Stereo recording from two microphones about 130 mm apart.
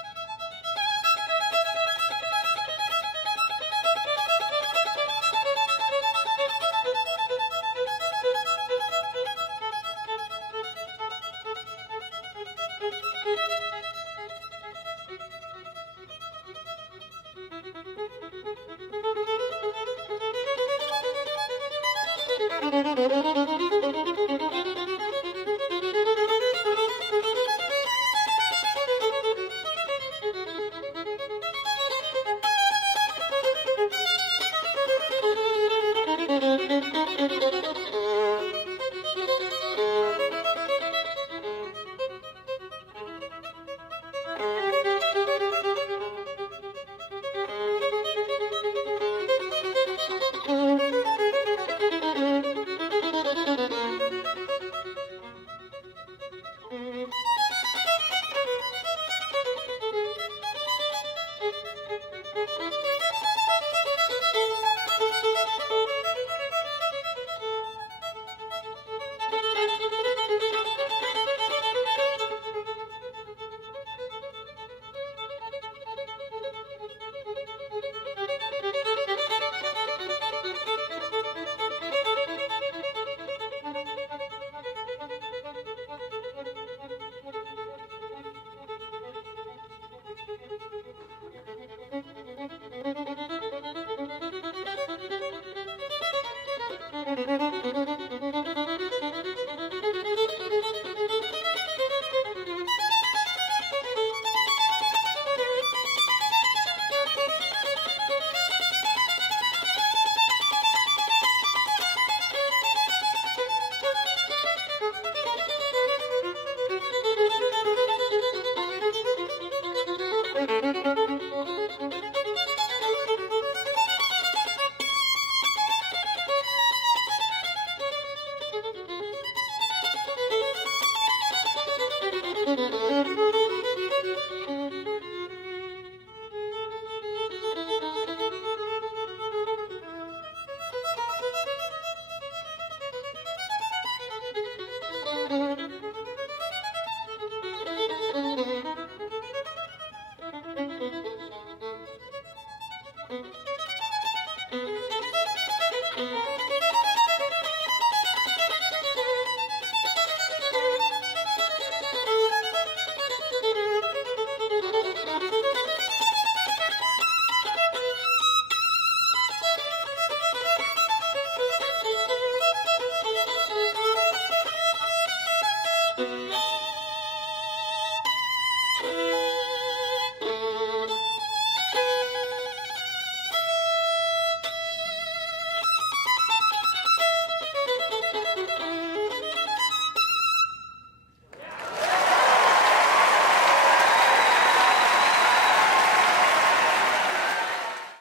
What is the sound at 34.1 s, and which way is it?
Violin, 35° right (ahead or behind).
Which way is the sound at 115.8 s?
30° right (ahead or behind).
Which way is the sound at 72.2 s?
30° right (ahead or behind).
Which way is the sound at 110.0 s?
50° right (ahead or behind).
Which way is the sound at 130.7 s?
45° right (ahead or behind).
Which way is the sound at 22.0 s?
40° right (ahead or behind).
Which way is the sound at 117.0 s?
45° right (ahead or behind).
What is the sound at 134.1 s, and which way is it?
Violin, 35° right (ahead or behind).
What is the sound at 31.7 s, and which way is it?
Music, 45° right (ahead or behind).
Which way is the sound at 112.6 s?
50° right (ahead or behind).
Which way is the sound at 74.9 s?
35° right (ahead or behind).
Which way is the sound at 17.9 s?
30° right (ahead or behind).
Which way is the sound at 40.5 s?
30° right (ahead or behind).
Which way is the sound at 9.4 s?
25° right (ahead or behind).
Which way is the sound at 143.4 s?
30° right (ahead or behind).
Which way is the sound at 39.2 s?
40° right (ahead or behind).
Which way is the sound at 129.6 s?
40° right (ahead or behind).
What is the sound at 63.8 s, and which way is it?
Music, 40° right (ahead or behind).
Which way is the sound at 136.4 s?
35° right (ahead or behind).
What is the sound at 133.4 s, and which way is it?
Music, 30° right (ahead or behind).